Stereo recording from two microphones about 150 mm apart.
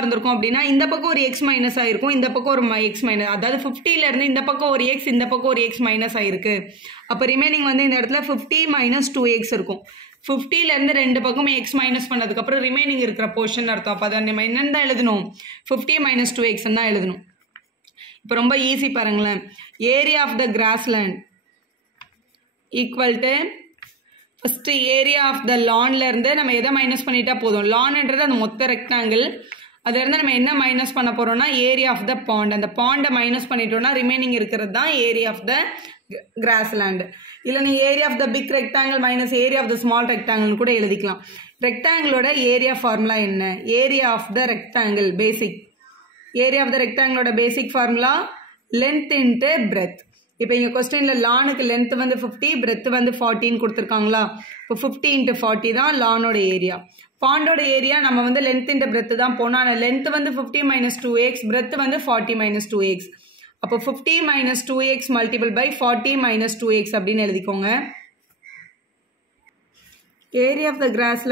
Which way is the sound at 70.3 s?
30° right (ahead or behind).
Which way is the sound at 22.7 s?
35° right (ahead or behind).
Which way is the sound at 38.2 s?
35° right (ahead or behind).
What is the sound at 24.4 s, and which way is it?
A woman's voice, 35° right (ahead or behind).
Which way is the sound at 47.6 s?
30° right (ahead or behind).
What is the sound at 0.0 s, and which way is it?
Speech, 30° right (ahead or behind).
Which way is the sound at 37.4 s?
25° right (ahead or behind).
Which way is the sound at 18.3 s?
35° right (ahead or behind).